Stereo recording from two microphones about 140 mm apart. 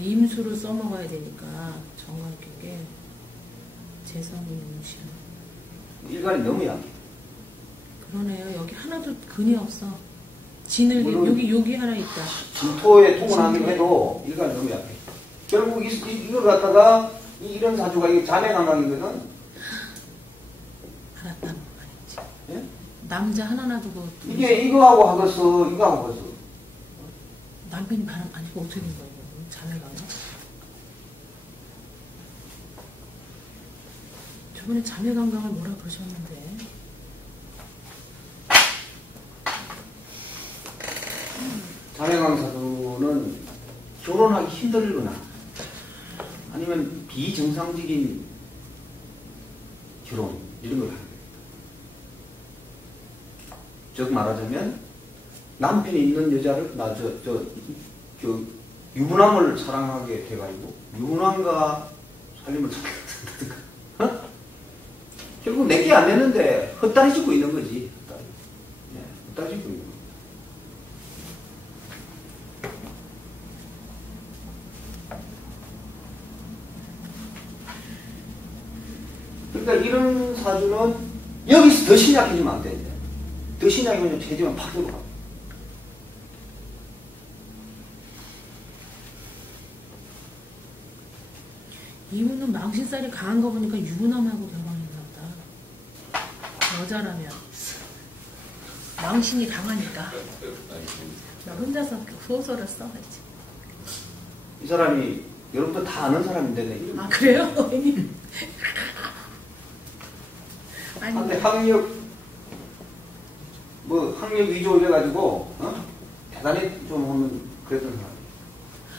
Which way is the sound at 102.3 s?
15° right (ahead or behind).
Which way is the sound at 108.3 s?
15° right (ahead or behind).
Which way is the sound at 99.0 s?
10° right (ahead or behind).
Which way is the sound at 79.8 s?
10° right (ahead or behind).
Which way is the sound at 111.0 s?
10° right (ahead or behind).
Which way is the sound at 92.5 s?
10° right (ahead or behind).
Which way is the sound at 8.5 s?
15° right (ahead or behind).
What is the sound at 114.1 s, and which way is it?
A man's voice, 10° right (ahead or behind).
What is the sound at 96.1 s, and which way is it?
Dishes, 10° right (ahead or behind).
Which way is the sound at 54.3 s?
5° left (ahead or behind).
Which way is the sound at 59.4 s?
5° right (ahead or behind).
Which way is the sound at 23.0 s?
10° right (ahead or behind).